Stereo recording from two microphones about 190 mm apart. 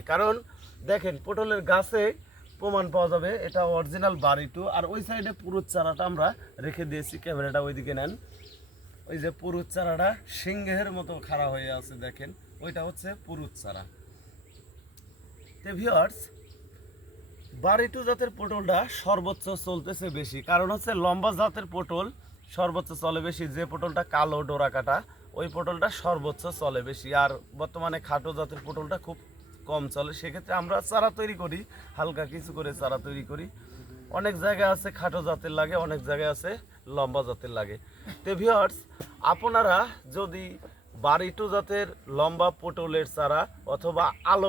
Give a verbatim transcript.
কারণ দেখেন পটলের গাছে প্রমাণ পাওয়া যাবে এটা অরিজিনাল বাড়িটু। আর ওই সাইডে পুরুত চারাটা আমরা রেখে দিয়েছি, ক্যামেরাটা ওইদিকে নেন। ওই যে পুরুত চারাটা সিংহের মতো খাড়া হয়ে আছে দেখেন, ওইটা হচ্ছে পুরুত চারা। তো ভিউয়ার্স, বাড়িটু জাতের পটলটা সর্বোচ্চ চলতেছে বেশি, কারণ হচ্ছে লম্বা জাতের পটল সর্বোচ্চ চলে বেশি। যে পটলটা কালো ডোরা কাটা ওই পটলটা সর্বোচ্চ চলে বেশি, আর বর্তমানে খাটো জাতের পটলটা খুব কম চলে। সেক্ষেত্রে আমরা চারা তৈরি করি, হালকা কিছু করে চারা তৈরি করি। অনেক জায়গায় আছে খাটো জাতের লাগে, অনেক জায়গায় আছে লম্বা জাতের লাগে। তো ভিউয়ার্স, আপনারা যদি বাড়িটু জাতের লম্বা পটলের চারা অথবা আলো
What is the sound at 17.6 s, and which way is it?
Speech, 45° left (ahead or behind).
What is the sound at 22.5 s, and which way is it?
A man's voice, centre (ahead or behind).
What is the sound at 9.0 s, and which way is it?
Speech, 60° left (ahead or behind).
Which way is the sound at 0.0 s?
Centre (ahead or behind).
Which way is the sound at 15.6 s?
65° left (ahead or behind).